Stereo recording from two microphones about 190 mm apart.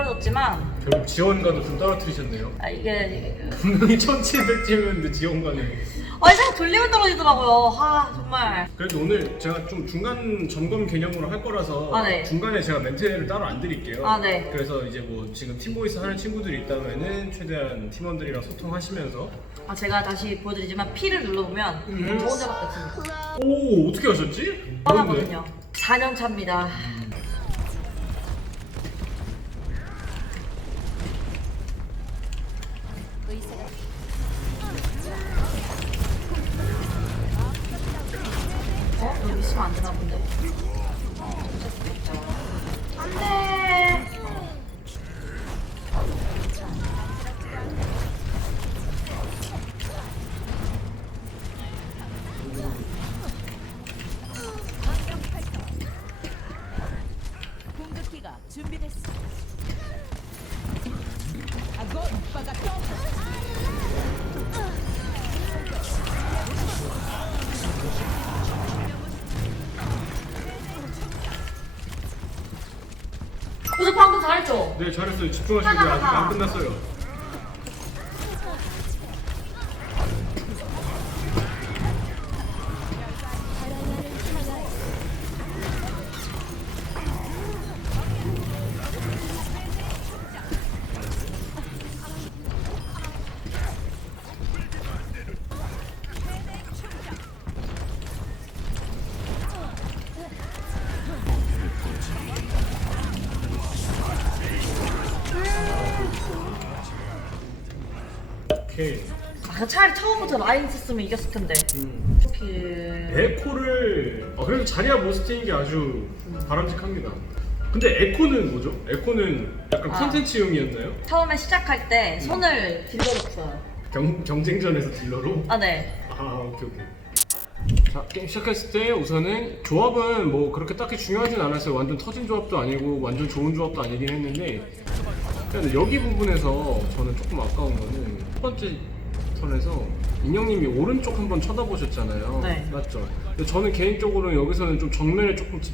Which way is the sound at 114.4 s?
15° left (ahead or behind).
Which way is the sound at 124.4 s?
10° left (ahead or behind).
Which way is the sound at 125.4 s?
Centre (ahead or behind).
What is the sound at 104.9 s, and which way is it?
Music, centre (ahead or behind).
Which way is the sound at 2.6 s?
Centre (ahead or behind).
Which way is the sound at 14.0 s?
5° right (ahead or behind).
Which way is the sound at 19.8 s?
5° right (ahead or behind).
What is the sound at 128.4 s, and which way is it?
A man's voice, 10° left (ahead or behind).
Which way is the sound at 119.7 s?
5° left (ahead or behind).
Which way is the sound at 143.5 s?
15° left (ahead or behind).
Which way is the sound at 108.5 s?
Centre (ahead or behind).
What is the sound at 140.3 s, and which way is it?
A man's voice, 15° left (ahead or behind).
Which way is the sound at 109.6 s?
10° right (ahead or behind).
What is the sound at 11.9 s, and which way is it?
Speech, 5° right (ahead or behind).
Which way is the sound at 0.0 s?
Centre (ahead or behind).